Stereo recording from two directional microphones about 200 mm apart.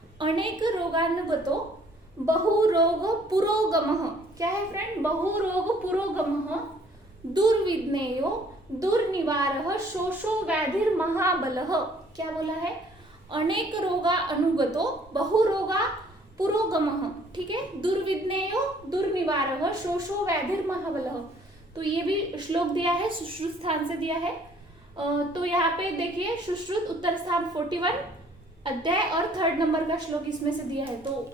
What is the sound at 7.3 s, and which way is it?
A woman's voice, 20° right (ahead or behind).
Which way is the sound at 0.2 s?
25° right (ahead or behind).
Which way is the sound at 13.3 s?
25° right (ahead or behind).